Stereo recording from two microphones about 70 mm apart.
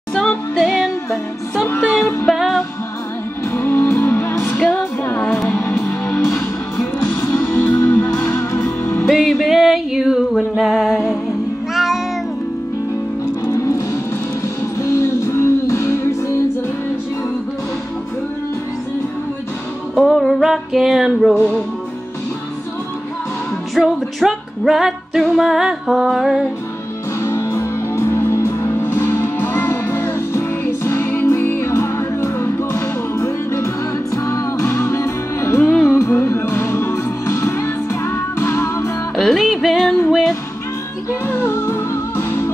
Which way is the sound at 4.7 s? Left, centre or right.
Centre.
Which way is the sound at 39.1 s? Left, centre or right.
Centre.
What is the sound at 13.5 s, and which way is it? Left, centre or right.
Music, left.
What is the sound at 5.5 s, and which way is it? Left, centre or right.
Music, left.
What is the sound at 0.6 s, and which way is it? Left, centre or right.
Music, centre.